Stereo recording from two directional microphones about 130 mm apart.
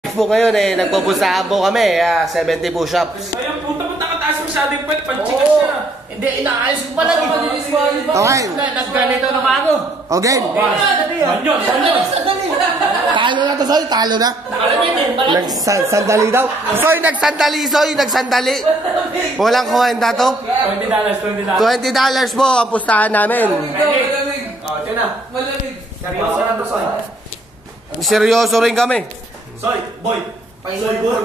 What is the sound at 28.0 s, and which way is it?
A man's voice, centre (ahead or behind).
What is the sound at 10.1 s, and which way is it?
A man's voice, 25° right (ahead or behind).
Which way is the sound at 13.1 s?
40° right (ahead or behind).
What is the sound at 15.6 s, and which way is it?
A woman's voice, 25° right (ahead or behind).